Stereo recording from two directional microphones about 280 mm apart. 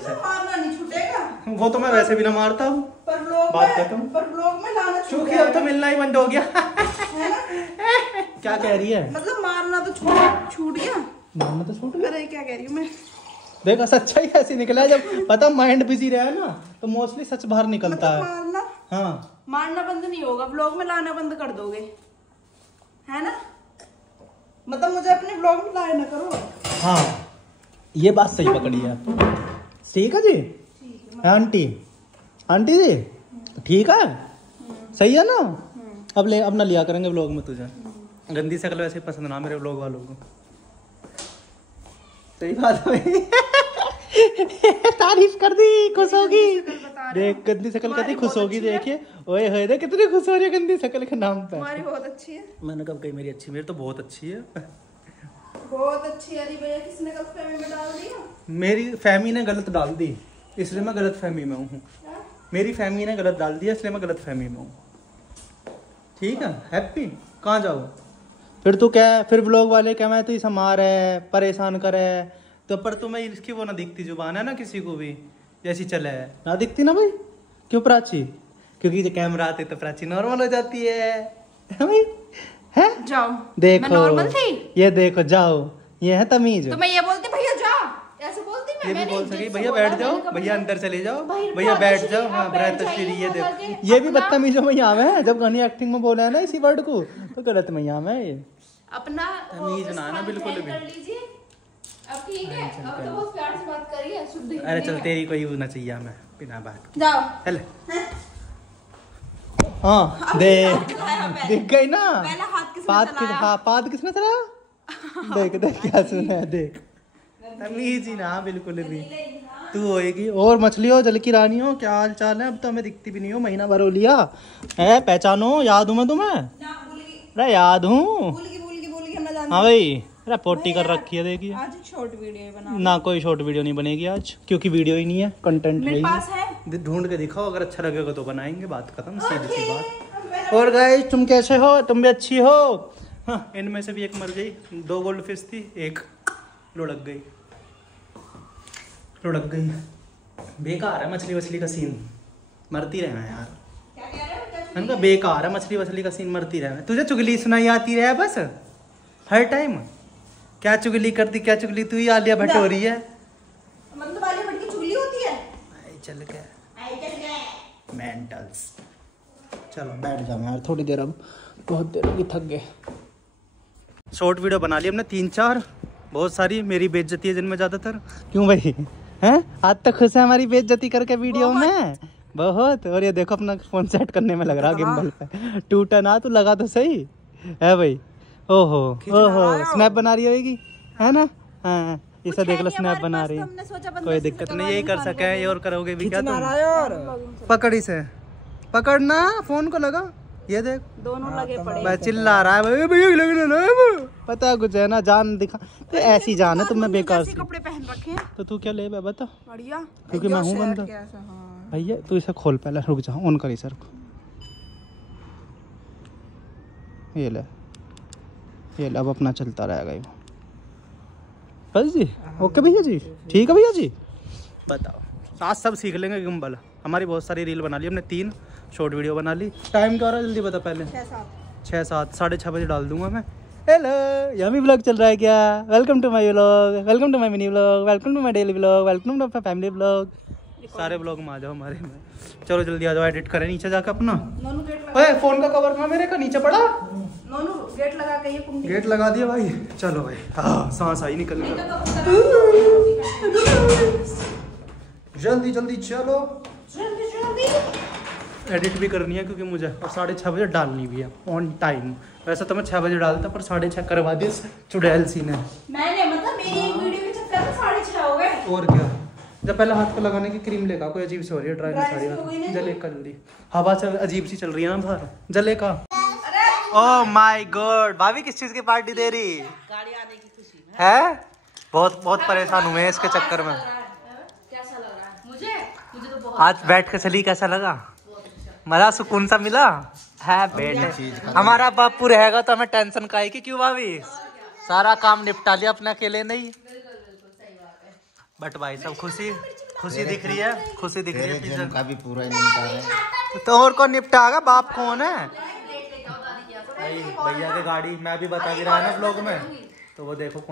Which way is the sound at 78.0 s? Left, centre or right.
Centre.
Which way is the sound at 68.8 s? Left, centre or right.
Left.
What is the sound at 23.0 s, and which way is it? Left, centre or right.
A woman's voice, centre.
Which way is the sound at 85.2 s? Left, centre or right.
Centre.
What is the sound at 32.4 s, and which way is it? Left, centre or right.
Speech, centre.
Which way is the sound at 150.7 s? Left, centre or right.
Centre.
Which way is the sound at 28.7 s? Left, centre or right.
Left.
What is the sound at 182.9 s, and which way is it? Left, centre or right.
Speech, centre.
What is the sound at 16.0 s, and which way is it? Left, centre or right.
A woman's voice, left.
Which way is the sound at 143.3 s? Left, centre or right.
Centre.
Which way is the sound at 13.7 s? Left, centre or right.
Centre.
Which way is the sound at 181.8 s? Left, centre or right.
Left.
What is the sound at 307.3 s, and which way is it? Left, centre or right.
Speech, centre.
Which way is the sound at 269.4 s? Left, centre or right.
Centre.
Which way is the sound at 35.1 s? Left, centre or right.
Left.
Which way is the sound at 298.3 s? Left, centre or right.
Centre.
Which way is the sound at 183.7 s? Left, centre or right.
Left.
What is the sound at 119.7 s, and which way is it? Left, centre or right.
A woman's voice, centre.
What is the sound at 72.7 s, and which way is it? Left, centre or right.
Speech, centre.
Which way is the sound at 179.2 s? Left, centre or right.
Centre.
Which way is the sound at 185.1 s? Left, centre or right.
Left.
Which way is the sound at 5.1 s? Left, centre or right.
Centre.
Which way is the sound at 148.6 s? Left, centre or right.
Centre.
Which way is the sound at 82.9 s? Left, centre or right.
Centre.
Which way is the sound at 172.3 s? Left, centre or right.
Centre.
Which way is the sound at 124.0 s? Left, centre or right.
Centre.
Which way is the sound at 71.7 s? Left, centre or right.
Left.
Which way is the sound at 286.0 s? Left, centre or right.
Centre.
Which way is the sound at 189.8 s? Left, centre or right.
Centre.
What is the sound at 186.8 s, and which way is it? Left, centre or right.
Speech, centre.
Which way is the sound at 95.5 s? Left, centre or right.
Centre.